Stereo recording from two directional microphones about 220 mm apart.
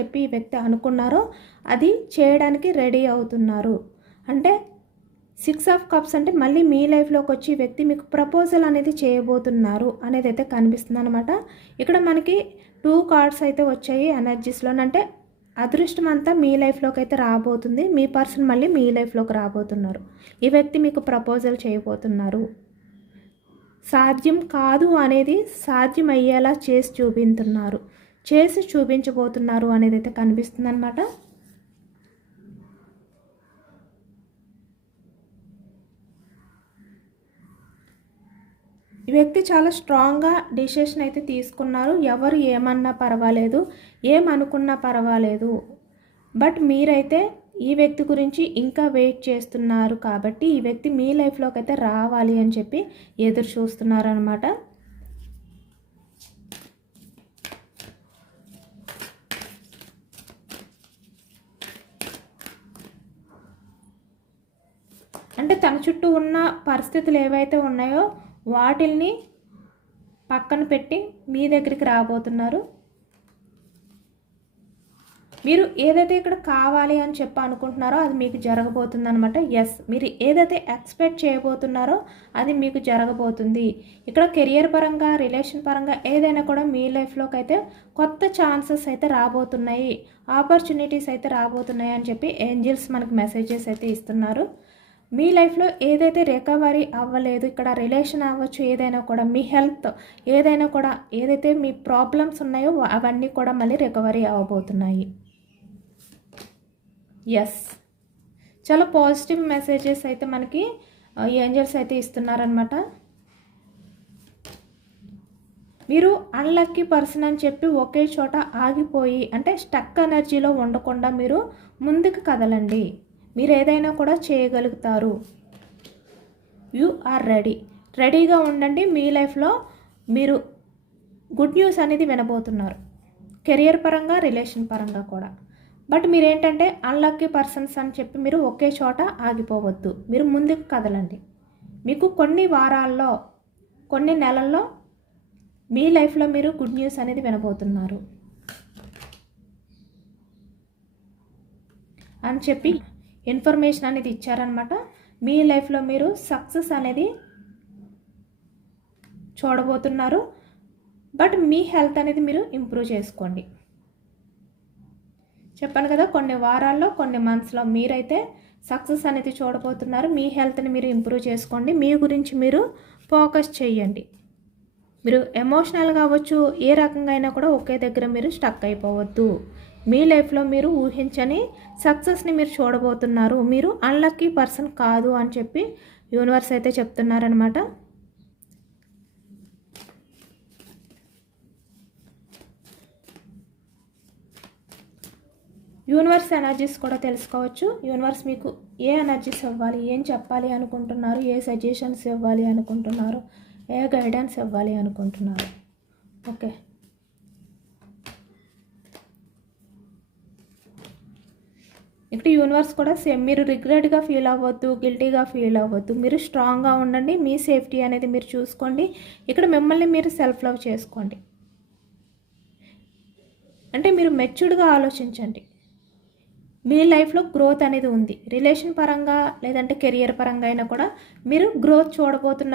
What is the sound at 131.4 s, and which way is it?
A woman's voice, 55° right (ahead or behind).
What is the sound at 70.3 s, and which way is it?
A woman's voice, 55° right (ahead or behind).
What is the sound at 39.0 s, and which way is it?
A woman's voice, 55° right (ahead or behind).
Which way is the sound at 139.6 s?
55° right (ahead or behind).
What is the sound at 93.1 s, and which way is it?
A woman's voice, 55° right (ahead or behind).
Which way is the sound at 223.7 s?
55° right (ahead or behind).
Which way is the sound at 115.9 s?
55° right (ahead or behind).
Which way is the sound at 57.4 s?
30° right (ahead or behind).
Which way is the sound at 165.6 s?
55° right (ahead or behind).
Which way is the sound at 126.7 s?
55° right (ahead or behind).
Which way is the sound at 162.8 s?
55° right (ahead or behind).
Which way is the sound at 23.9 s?
55° right (ahead or behind).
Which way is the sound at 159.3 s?
55° right (ahead or behind).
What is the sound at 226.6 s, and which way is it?
A woman's voice, 55° right (ahead or behind).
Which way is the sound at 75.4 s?
55° right (ahead or behind).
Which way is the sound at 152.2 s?
55° right (ahead or behind).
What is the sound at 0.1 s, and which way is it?
A woman's voice, 55° right (ahead or behind).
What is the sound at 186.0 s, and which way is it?
Speech, 55° right (ahead or behind).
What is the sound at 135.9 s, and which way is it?
A woman's voice, 55° right (ahead or behind).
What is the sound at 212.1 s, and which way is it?
A woman's voice, 55° right (ahead or behind).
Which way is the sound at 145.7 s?
55° right (ahead or behind).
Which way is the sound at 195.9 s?
55° right (ahead or behind).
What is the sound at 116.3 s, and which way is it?
A woman's voice, 55° right (ahead or behind).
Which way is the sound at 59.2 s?
30° right (ahead or behind).